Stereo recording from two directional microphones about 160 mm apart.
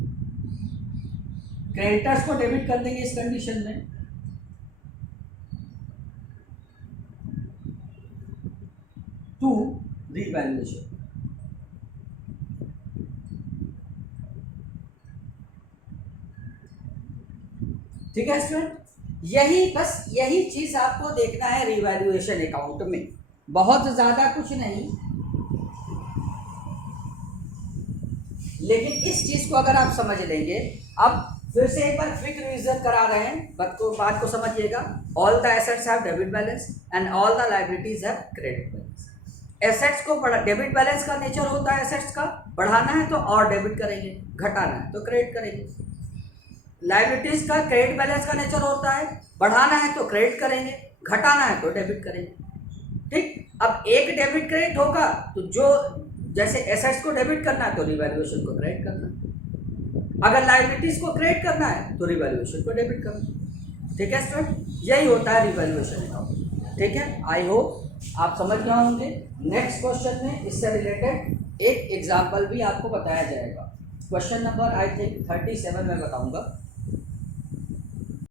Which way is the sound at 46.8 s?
15° left (ahead or behind).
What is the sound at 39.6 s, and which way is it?
A woman's voice, 10° left (ahead or behind).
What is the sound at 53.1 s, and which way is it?
Speech, 10° left (ahead or behind).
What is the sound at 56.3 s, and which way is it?
A woman's voice, 15° left (ahead or behind).